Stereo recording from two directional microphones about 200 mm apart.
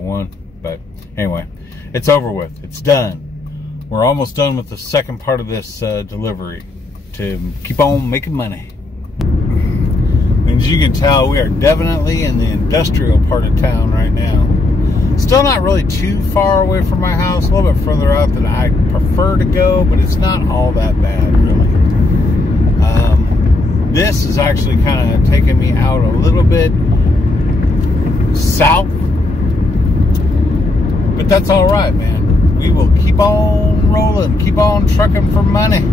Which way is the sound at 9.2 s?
Centre (ahead or behind).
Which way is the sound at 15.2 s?
15° left (ahead or behind).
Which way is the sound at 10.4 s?
20° left (ahead or behind).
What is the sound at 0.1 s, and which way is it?
Speech, 15° left (ahead or behind).